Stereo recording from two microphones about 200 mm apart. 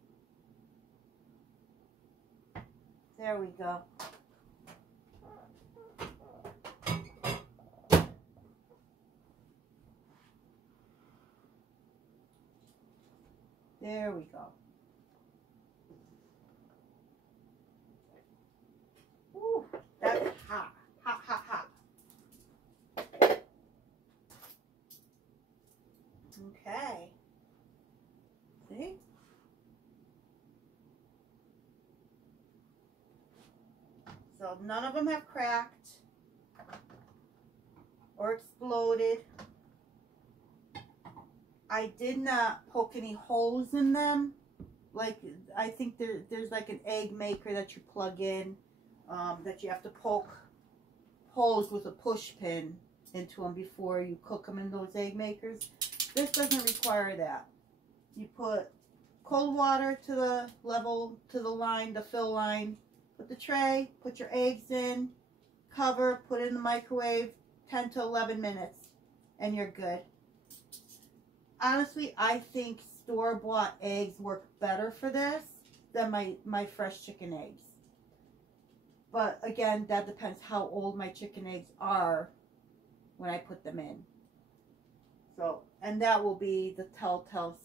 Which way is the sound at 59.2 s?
15° left (ahead or behind).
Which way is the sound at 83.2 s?
15° left (ahead or behind).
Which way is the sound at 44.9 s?
15° left (ahead or behind).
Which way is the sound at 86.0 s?
15° left (ahead or behind).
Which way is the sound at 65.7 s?
15° left (ahead or behind).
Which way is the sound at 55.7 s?
20° right (ahead or behind).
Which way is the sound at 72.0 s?
15° left (ahead or behind).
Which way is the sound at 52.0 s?
20° left (ahead or behind).